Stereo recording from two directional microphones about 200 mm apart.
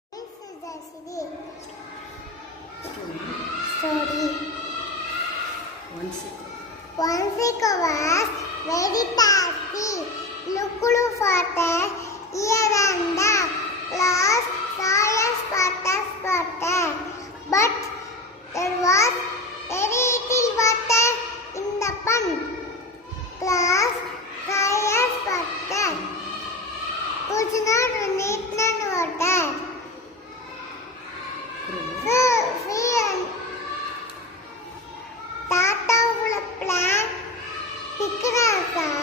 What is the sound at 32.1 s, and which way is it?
Babbling, 15° left (ahead or behind).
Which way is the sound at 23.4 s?
15° left (ahead or behind).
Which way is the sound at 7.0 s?
15° left (ahead or behind).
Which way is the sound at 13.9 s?
15° left (ahead or behind).